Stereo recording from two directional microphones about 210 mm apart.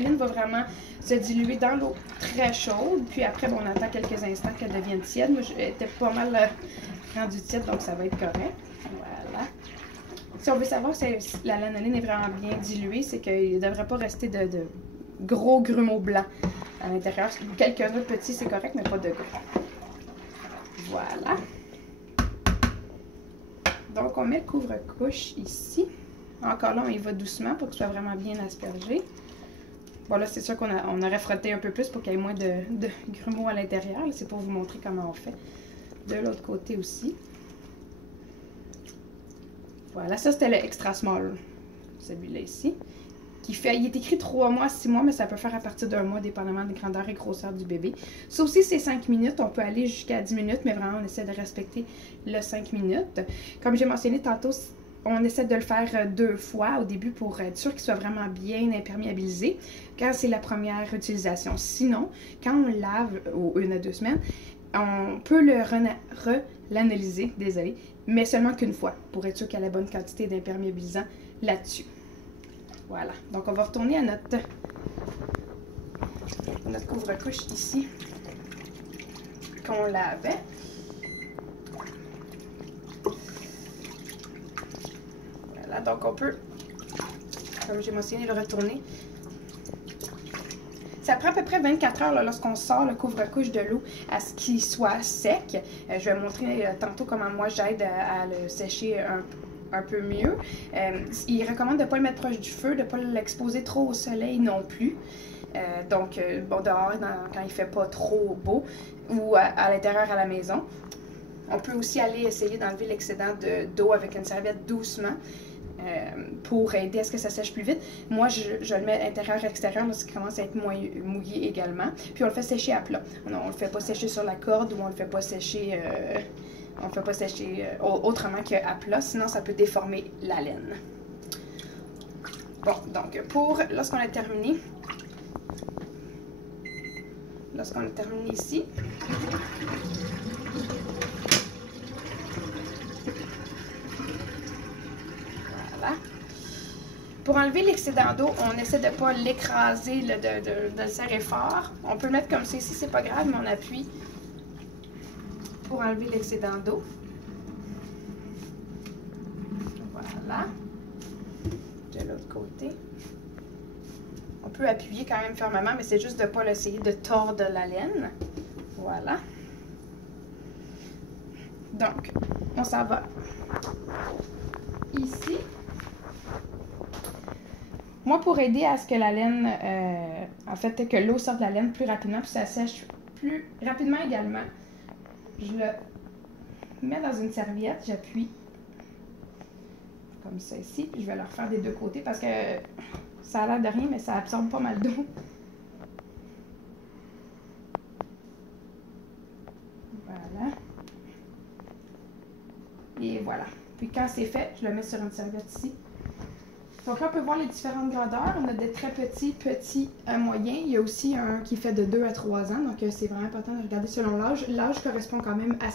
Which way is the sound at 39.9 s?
55° right (ahead or behind).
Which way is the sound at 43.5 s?
50° right (ahead or behind).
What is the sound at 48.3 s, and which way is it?
Speech, 50° right (ahead or behind).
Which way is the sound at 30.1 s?
50° right (ahead or behind).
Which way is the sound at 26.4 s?
55° right (ahead or behind).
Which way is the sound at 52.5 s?
50° right (ahead or behind).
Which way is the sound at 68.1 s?
45° right (ahead or behind).